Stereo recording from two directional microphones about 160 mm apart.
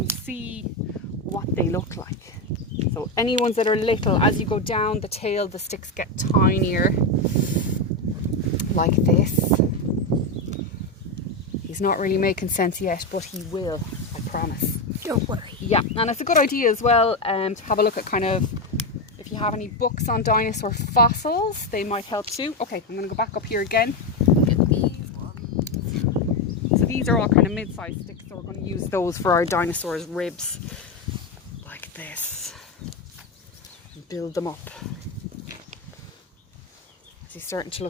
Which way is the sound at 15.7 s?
40° left (ahead or behind).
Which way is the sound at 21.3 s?
65° left (ahead or behind).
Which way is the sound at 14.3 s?
70° left (ahead or behind).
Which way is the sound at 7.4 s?
55° left (ahead or behind).